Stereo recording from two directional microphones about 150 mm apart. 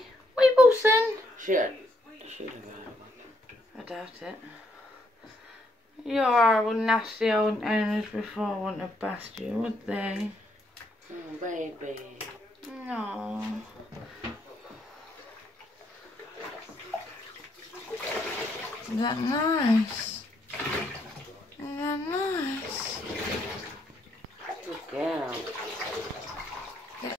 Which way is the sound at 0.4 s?
5° right (ahead or behind).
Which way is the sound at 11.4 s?
55° right (ahead or behind).